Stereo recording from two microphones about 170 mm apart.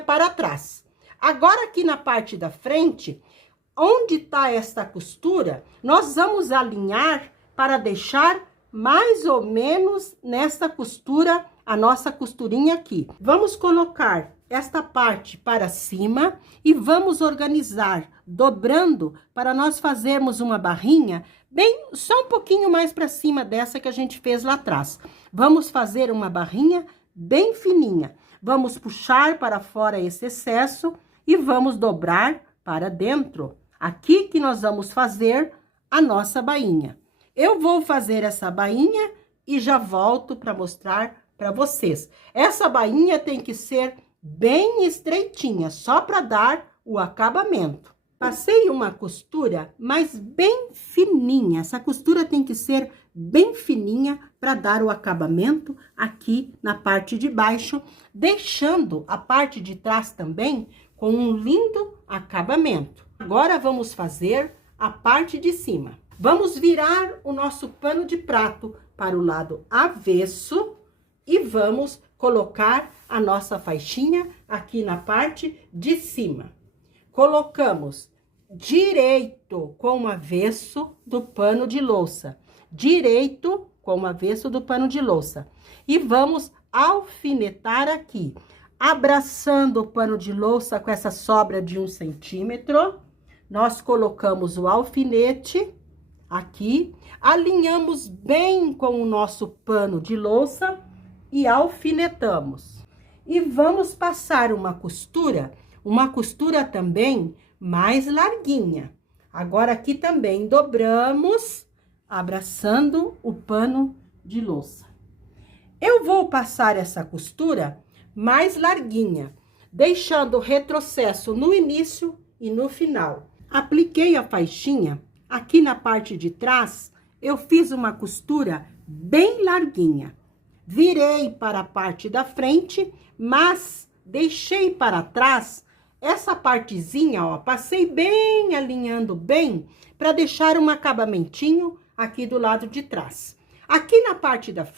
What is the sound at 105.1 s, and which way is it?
A woman's voice, 35° right (ahead or behind).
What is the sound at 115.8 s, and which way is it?
A woman's voice, 5° right (ahead or behind).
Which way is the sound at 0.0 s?
25° right (ahead or behind).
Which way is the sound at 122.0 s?
60° right (ahead or behind).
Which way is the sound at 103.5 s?
15° left (ahead or behind).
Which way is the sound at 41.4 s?
40° right (ahead or behind).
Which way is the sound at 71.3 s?
40° right (ahead or behind).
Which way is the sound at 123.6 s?
30° right (ahead or behind).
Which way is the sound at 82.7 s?
25° right (ahead or behind).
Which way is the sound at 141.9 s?
40° right (ahead or behind).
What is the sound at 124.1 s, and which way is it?
Speech, 30° right (ahead or behind).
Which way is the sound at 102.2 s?
15° right (ahead or behind).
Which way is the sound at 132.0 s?
40° right (ahead or behind).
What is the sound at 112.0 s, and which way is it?
A woman's voice, 30° right (ahead or behind).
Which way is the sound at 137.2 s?
50° right (ahead or behind).